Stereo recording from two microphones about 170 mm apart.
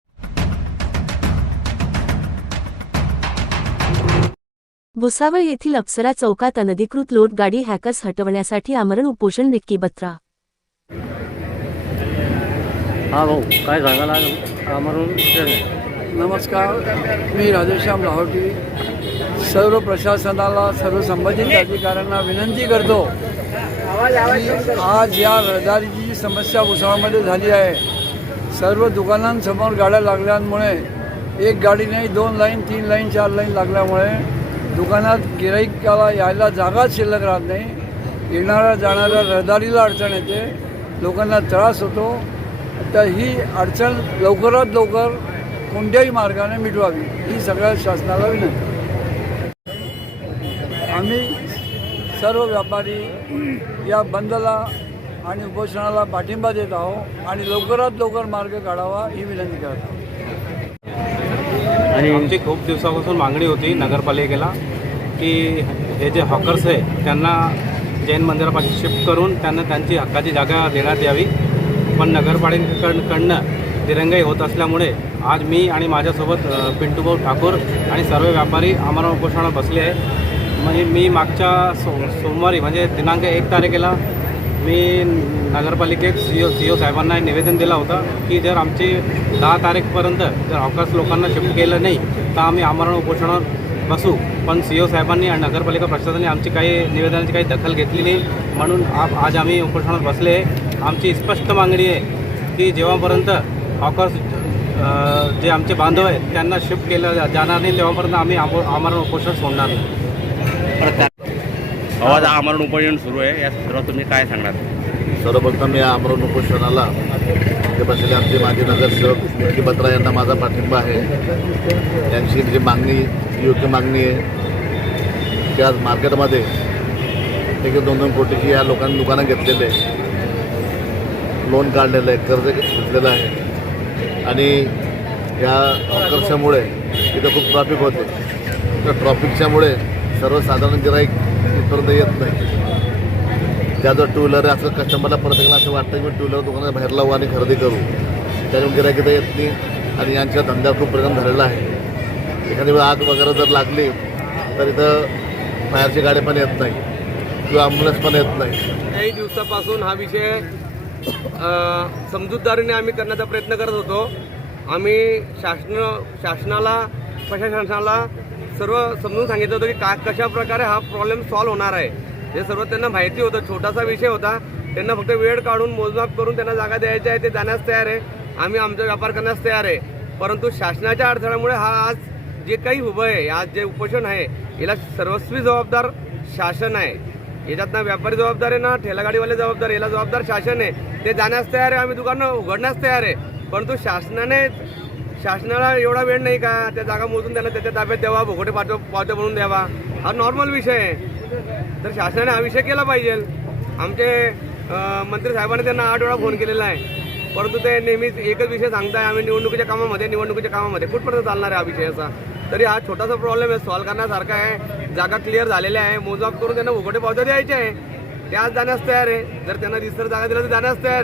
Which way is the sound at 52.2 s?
10° right (ahead or behind).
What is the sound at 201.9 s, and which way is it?
Speech, 10° right (ahead or behind).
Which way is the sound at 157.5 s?
10° right (ahead or behind).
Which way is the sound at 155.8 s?
35° right (ahead or behind).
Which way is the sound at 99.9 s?
5° left (ahead or behind).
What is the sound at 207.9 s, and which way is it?
Speech, 10° right (ahead or behind).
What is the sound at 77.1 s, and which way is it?
Speech, centre (ahead or behind).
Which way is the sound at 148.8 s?
40° right (ahead or behind).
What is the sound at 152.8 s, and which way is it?
Speech, 10° right (ahead or behind).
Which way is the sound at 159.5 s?
35° right (ahead or behind).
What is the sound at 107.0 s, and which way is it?
Speech, 10° left (ahead or behind).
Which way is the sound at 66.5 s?
Centre (ahead or behind).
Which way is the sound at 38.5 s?
5° right (ahead or behind).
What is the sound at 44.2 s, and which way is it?
Speech, 5° right (ahead or behind).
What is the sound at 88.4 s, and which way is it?
Speech, centre (ahead or behind).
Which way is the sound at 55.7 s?
5° right (ahead or behind).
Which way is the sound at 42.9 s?
5° right (ahead or behind).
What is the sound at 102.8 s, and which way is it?
Speech, 5° left (ahead or behind).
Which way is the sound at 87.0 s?
5° left (ahead or behind).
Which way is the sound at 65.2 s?
35° right (ahead or behind).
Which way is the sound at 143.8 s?
10° right (ahead or behind).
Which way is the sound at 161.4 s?
5° right (ahead or behind).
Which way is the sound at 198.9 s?
10° right (ahead or behind).